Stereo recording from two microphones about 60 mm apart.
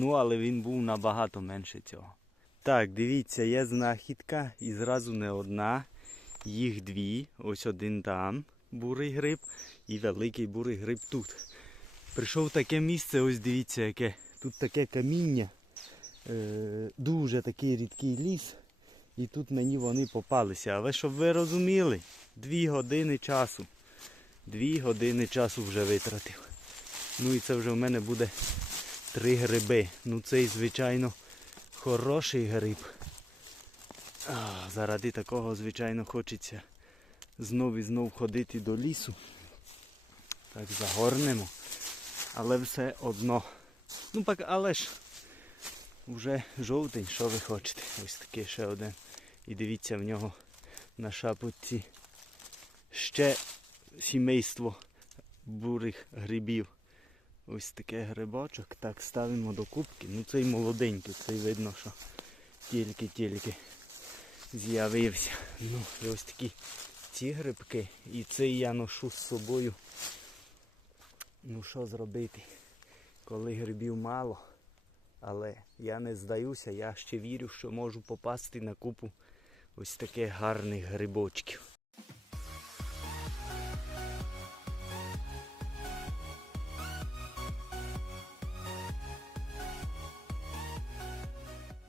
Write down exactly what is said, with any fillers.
Ну, але він був набагато менше цього. Так, дивіться, є знахідка і зразу не одна. Їх дві. Ось один там бурий гриб і великий бурий гриб тут. Прийшов таке місце, ось дивіться, яке. Тут таке каміння. Е, дуже такий рідкий ліс. І тут мені вони попалися. Але щоб ви розуміли, дві години часу. Дві години часу вже витратив. Ну і це вже в мене буде три гриби. Ну цей, звичайно, хороший гриб. А, заради такого, звичайно, хочеться знов і знов ходити до лісу. Так, загорнемо. Але все одно. Ну, пак, але ж вже жовтень, що ви хочете. Ось такий ще один. І дивіться, в нього на шапочці ще сімейство бурих грибів. Ось таке грибочок. Так, ставимо до кубки. Ну цей молоденький, цей видно, що тільки-тільки з'явився. Ну, і ось такі ці грибки. І цей я ношу з собою. Ну що зробити, коли грибів мало. Але я не здаюся, я ще вірю, що можу попасти на купу ось таких гарних грибочків.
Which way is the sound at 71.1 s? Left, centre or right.
Right.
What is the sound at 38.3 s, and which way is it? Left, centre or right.
Speech, centre.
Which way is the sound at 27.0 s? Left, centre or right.
Centre.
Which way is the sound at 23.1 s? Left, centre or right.
Left.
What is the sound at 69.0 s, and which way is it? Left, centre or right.
Speech, left.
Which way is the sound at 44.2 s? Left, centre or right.
Centre.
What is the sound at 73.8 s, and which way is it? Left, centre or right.
Speech, left.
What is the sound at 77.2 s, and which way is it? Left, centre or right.
Speech, left.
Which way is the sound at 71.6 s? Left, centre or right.
Right.